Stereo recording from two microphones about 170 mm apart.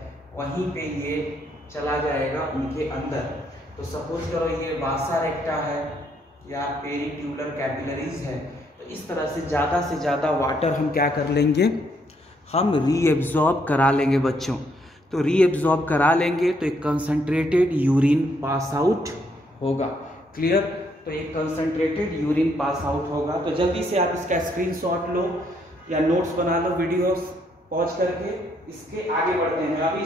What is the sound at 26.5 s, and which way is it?
Speech, 60° right (ahead or behind).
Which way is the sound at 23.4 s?
35° right (ahead or behind).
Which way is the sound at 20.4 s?
60° left (ahead or behind).